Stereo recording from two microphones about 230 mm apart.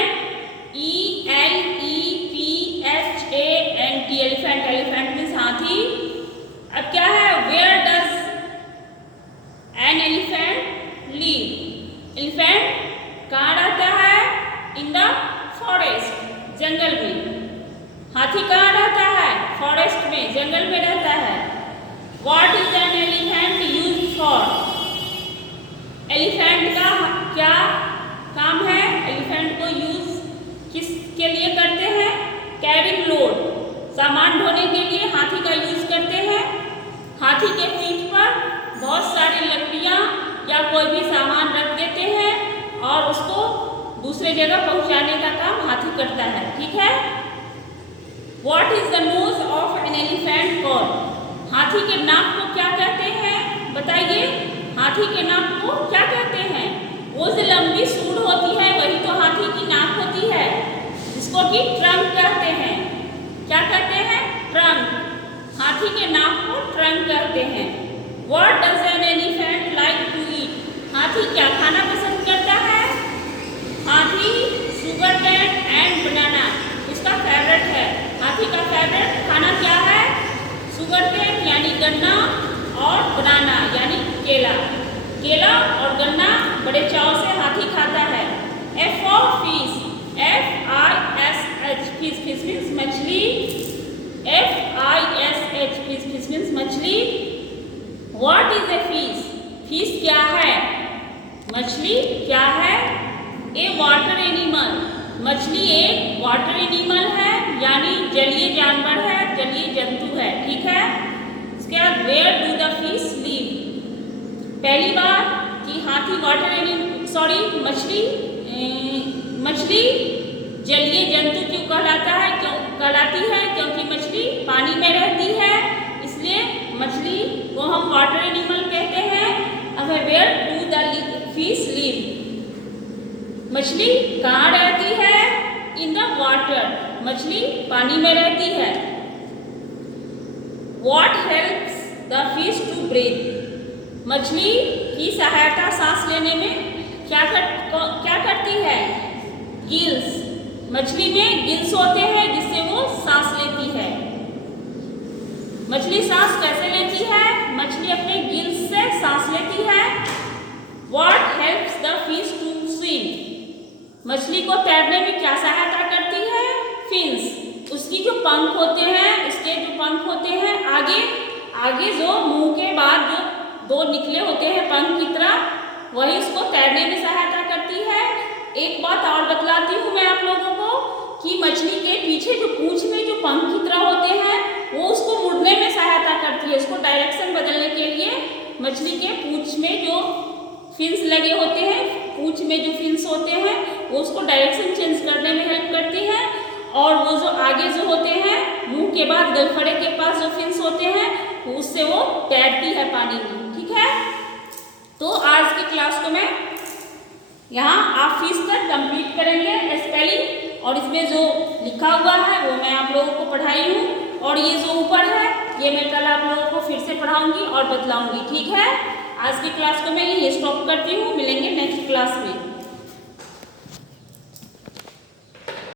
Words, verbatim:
E L E P H A N T, elephant. Elephant means हाथी। अब क्या है, where does an elephant live? Elephant कहाँ रहता है? इन द फॉरेस्ट, जंगल में। हाथी कहाँ रहता है? फॉरेस्ट में, जंगल में रहता है। What is an elephant use for? Elephant का क्या काम है? एलिफेंट को यूज किसके लिए करते हैं? कैरिंग लोड, सामान ढोने के लिए हाथी का यूज करते हैं। हाथी के पीठ पर बहुत सारी लकड़ियाँ या कोई भी सामान रख देते हैं और उसको दूसरे जगह पहुंचाने का काम हाथी करता है, ठीक है। What is the nose of an elephant called? हाथी के नाक को क्या कहते हैं? बताइए, हाथी के नाक को क्या कहते हैं? वो जो लंबी सूंड होती है वही तो हाथी की नाक होती है, जिसको कि ट्रंक कहते हैं। क्या कहते हैं? ट्रंक। हाथी के नाक को ट्रंक कहते हैं। What does an elephant like to eat? हाथी क्या खाना पसंद करता है? हाथी शुगर कैन एंड बनाना इसका फेवरेट है। हाथी का फेवरेट खाना क्या है? शुगर कैन यानी गन्ना और बनाना यानी केला। केला और गन्ना बड़े चाव से हाथी खाता है। F for fish, F I S H, fish. Fish means मछली। F I S H, fish. Fish means मछली। What is a fish? Fish क्या है? मछली क्या है? ए वाटर एनिमल। मछली एक वाटर एनिमल है यानी जलीय जानवर है, जलीय जंतु है, ठीक है। इसके बाद where do the fish live? पहली बार कि हाथी वाटर एनिमल, सॉरी मछली मछली जलीय जंतु क्यों कहलाता है? क्यों कहलाती है? क्योंकि मछली पानी में रहती है, इसलिए मछली को हम वाटर एनिमल कहते हैं। अब where do the fish live? मछली कहाँ रहती है? In the water. मछली पानी में रहती है। What helps the fish to breathe? मछली की सहायता सांस लेने में क्या कर क्या करती है? गिल्स। मछली में गिल्स होते हैं जिससे वो सांस लेती है। मछली सांस कैसे लेती है? मछली अपने गिल्स से सांस लेती है। What helps the fish to swim? मछली को तैरने में क्या सहायता करती है? फिन्स। उसकी जो पंख होते हैं, उसके जो पंख होते हैं आगे आगे जो मुंह के बाद जो दो निकले होते हैं पंख की तरह, वही उसको तैरने में सहायता करती है। एक बात और बतलाती हूँ मैं आप लोगों को कि मछली के पीछे जो पूंछ में जो पंख की तरह होते हैं वो उसको मुड़ने में सहायता करती है। उसको डायरेक्शन बदलने के लिए मछली के पूंछ में जो फिन्स लगे होते हैं, पूंछ में जो फिन्स होते हैं वो उसको डायरेक्शन चेंज करने में हेल्प करती है। और वो जो आगे जो होते हैं मुंह के बाद गलफड़े के पास जो फिन्स होते हैं उससे वो तैरती है पानी में, ठीक है। तो आज की क्लास को मैं यहाँ आप फीस तक कंप्लीट करेंगे स्पेलिंग, और इसमें जो लिखा हुआ है वो मैं आप लोगों को पढ़ाई हूँ, और ये जो ऊपर है ये मैं कल आप लोगों को फिर से पढ़ाऊँगी और बतलाऊँगी, ठीक है। आज की क्लास को मैं यही स्टॉप करती हूँ, मिलेंगे नेक्स्ट क्लास में।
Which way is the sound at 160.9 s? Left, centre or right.
Left.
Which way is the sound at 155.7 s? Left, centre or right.
Left.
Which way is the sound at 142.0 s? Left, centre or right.
Left.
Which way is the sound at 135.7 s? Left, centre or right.
Left.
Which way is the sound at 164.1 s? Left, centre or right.
Centre.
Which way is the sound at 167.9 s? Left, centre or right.
Centre.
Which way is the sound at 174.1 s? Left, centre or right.
Centre.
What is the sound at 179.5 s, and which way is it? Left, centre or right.
A woman's voice, left.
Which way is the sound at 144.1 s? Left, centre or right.
Left.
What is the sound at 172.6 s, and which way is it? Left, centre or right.
A woman's voice, centre.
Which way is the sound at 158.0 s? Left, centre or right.
Centre.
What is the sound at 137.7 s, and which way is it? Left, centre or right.
A woman's voice, left.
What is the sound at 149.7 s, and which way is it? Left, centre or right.
A woman's voice, left.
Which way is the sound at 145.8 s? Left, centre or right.
Left.